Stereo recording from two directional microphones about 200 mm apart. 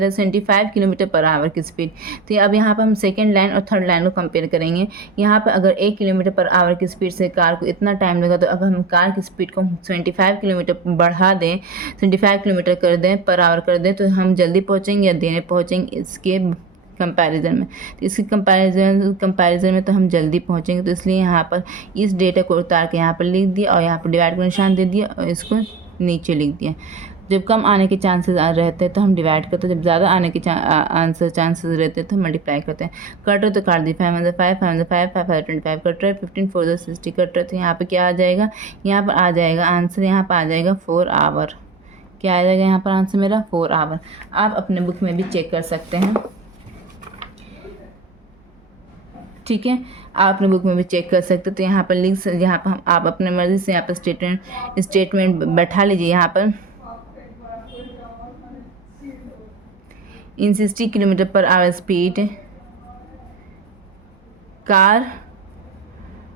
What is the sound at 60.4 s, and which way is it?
A woman's voice, 45° right (ahead or behind).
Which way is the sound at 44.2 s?
30° right (ahead or behind).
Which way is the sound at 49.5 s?
30° right (ahead or behind).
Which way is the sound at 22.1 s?
40° right (ahead or behind).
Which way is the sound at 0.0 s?
50° right (ahead or behind).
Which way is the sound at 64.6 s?
40° right (ahead or behind).